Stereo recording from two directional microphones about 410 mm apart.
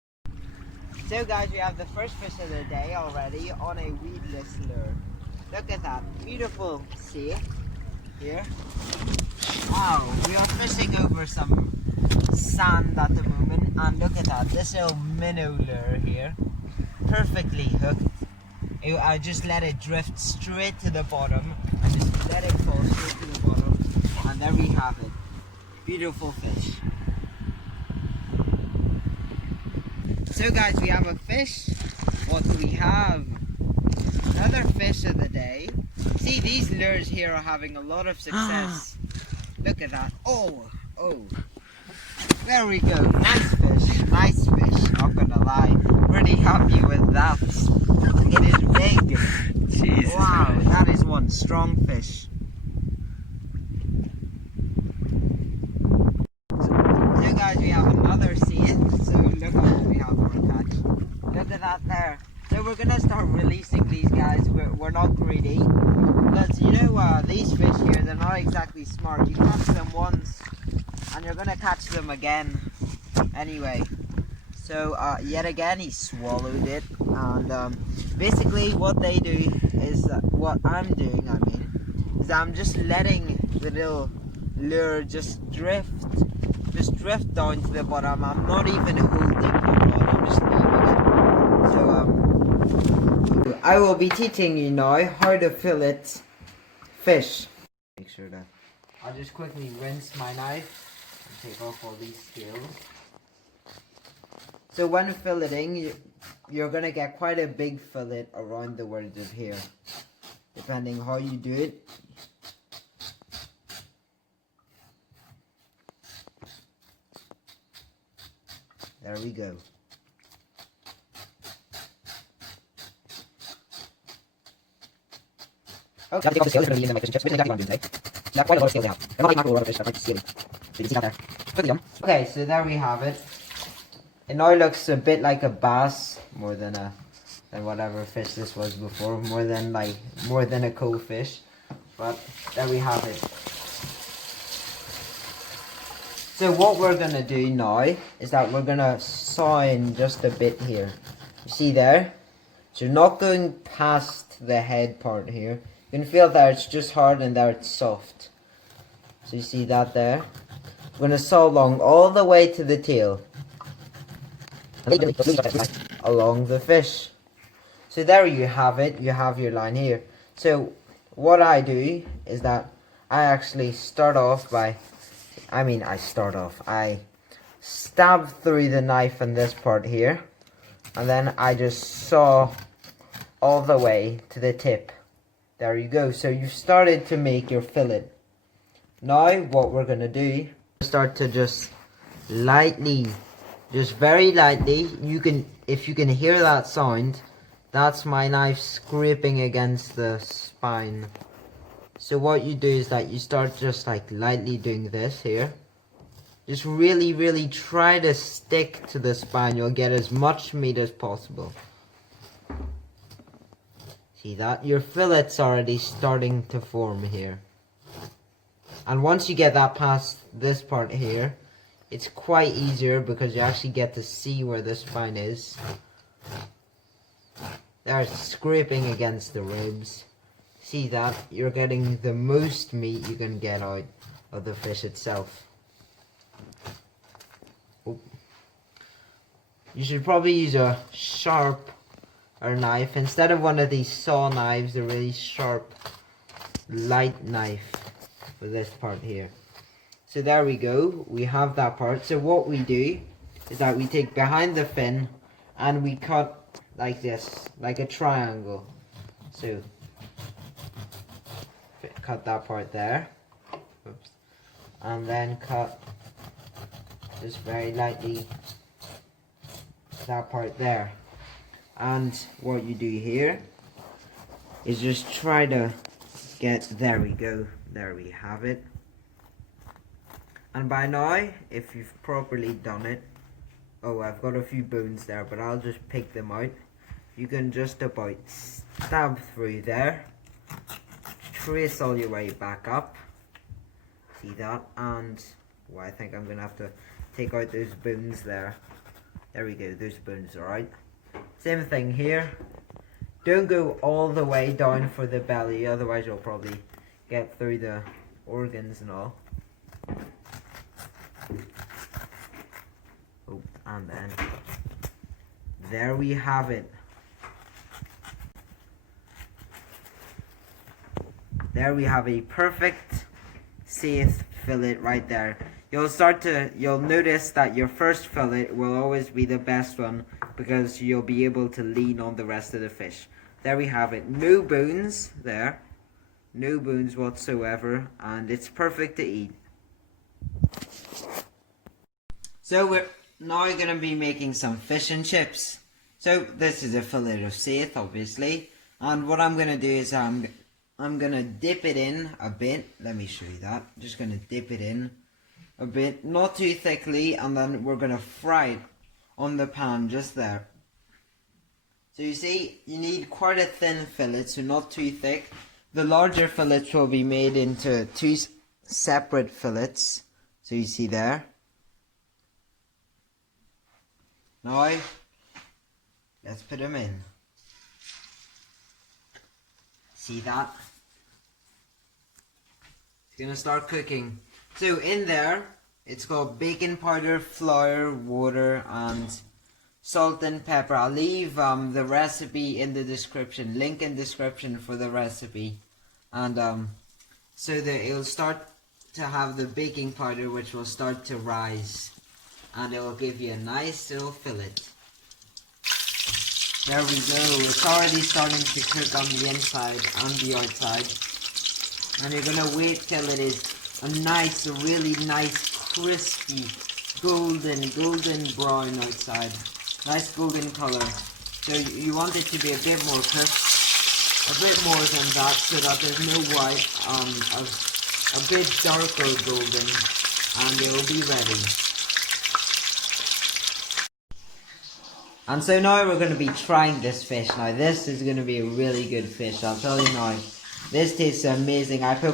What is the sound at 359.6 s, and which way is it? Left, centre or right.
Speech, left.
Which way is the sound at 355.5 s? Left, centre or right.
Left.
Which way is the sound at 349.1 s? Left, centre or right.
Centre.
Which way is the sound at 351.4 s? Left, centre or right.
Left.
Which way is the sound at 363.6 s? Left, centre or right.
Left.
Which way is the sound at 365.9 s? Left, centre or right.
Centre.